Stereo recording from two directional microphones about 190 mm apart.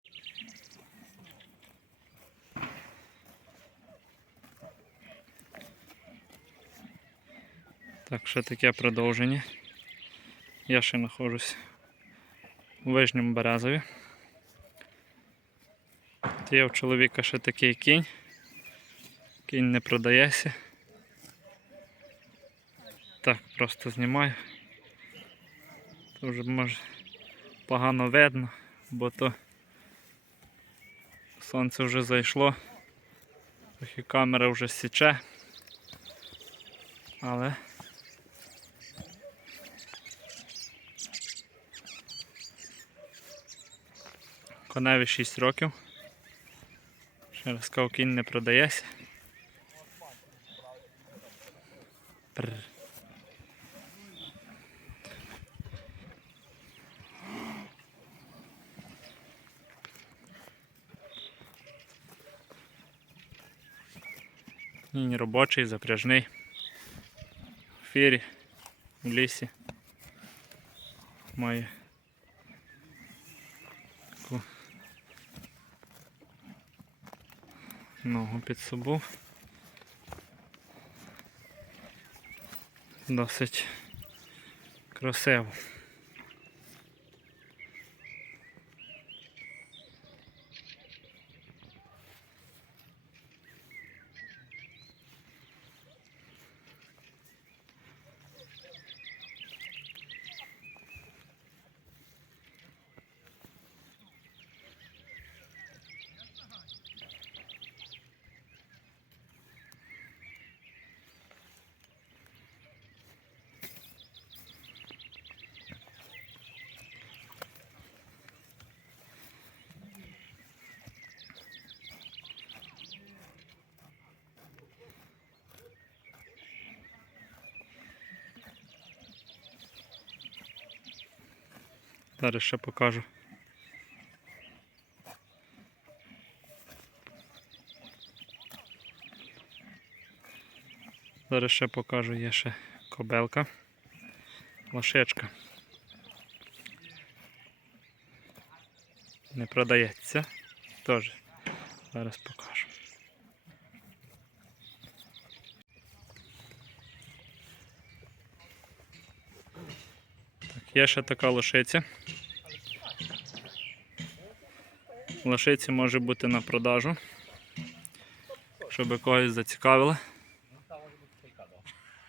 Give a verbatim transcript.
Так що таке продовження. Я ще знаходжусь у Вижньому Березові. Є в чоловіка ще такий кінь. Кінь не продається. Так, просто знімаю. То вже може погано видно, бо то сонце вже зайшло. Трохи камера вже січе. Але коневі шість років. Ще раз кажу, кінь не продається. Прррр. Кінь робочий, запряжний. В фірі, в лісі. Має таку ногу під собою. Досить красиво. Зараз ще покажу. Зараз ще покажу, є ще кобилка, лошечка. Не продається. Теж. Зараз покажу. Є ще така лошиця. Лошиці може бути на продажу, щоб когось зацікавило.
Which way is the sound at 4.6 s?
40° right (ahead or behind).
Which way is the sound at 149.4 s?
Centre (ahead or behind).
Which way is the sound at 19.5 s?
Centre (ahead or behind).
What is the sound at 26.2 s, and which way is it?
Speech, 5° left (ahead or behind).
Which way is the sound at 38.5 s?
20° left (ahead or behind).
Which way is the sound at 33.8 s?
Centre (ahead or behind).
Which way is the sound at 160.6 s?
Centre (ahead or behind).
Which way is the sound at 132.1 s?
5° left (ahead or behind).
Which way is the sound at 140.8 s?
Centre (ahead or behind).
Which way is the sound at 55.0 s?
5° left (ahead or behind).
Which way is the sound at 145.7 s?
80° left.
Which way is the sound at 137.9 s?
85° left.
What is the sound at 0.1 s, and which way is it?
Bird, 50° left (ahead or behind).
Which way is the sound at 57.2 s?
5° right (ahead or behind).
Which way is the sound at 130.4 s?
70° left (ahead or behind).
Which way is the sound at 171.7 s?
35° left (ahead or behind).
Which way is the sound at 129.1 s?
70° left (ahead or behind).